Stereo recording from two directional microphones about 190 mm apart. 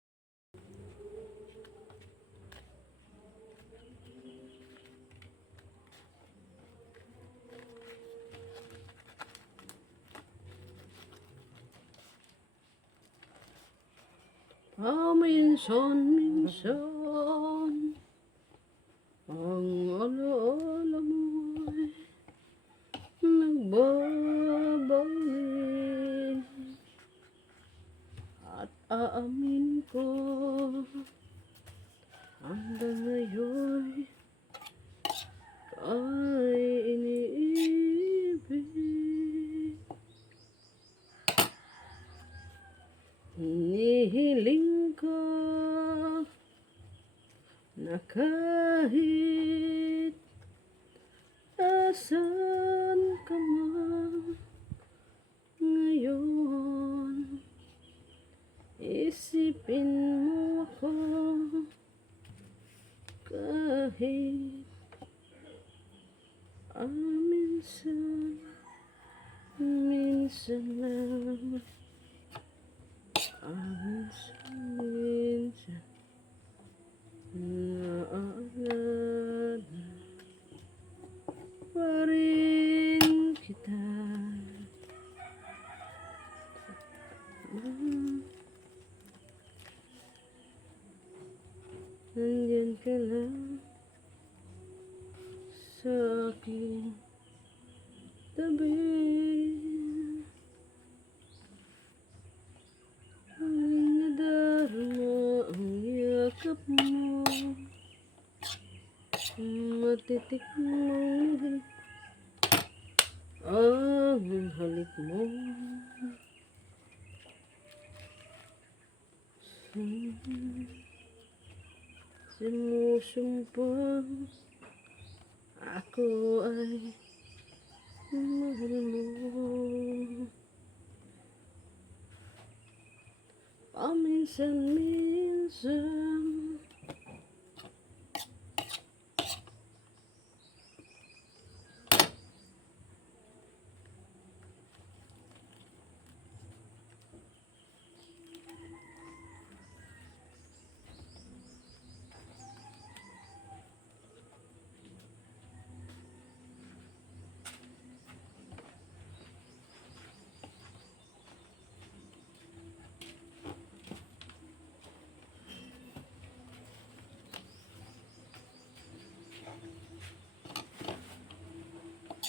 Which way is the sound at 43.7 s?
15° right (ahead or behind).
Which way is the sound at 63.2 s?
20° right (ahead or behind).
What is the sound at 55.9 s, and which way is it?
Music, 15° right (ahead or behind).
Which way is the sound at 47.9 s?
15° right (ahead or behind).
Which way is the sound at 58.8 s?
15° right (ahead or behind).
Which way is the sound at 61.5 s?
20° right (ahead or behind).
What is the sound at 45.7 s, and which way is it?
Humming, 15° right (ahead or behind).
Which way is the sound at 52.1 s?
15° right (ahead or behind).